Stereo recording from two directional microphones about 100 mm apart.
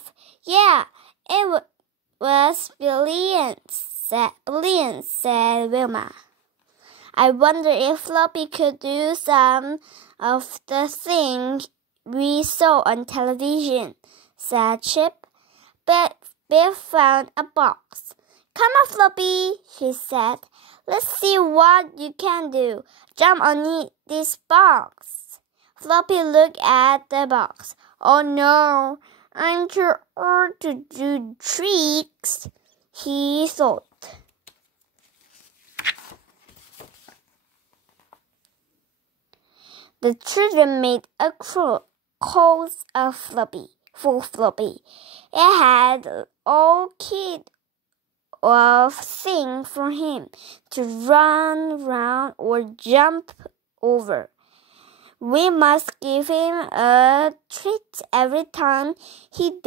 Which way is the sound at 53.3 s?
70° right (ahead or behind).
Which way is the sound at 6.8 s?
70° right (ahead or behind).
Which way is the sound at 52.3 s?
80° right.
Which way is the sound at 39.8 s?
50° right (ahead or behind).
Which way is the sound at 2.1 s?
70° right (ahead or behind).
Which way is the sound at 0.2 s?
90° right.